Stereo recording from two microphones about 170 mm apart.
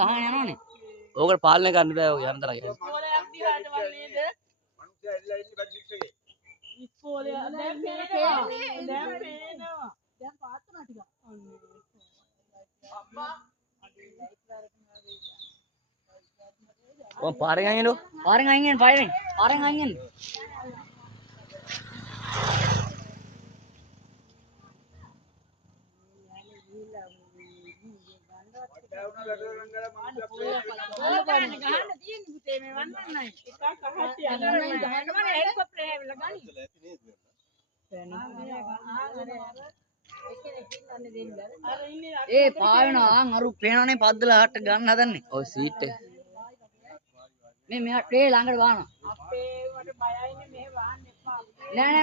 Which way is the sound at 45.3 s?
25° right (ahead or behind).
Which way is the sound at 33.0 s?
55° right (ahead or behind).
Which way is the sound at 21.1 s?
25° left (ahead or behind).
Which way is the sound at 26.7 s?
35° right (ahead or behind).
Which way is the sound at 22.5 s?
65° right (ahead or behind).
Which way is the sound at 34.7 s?
45° right (ahead or behind).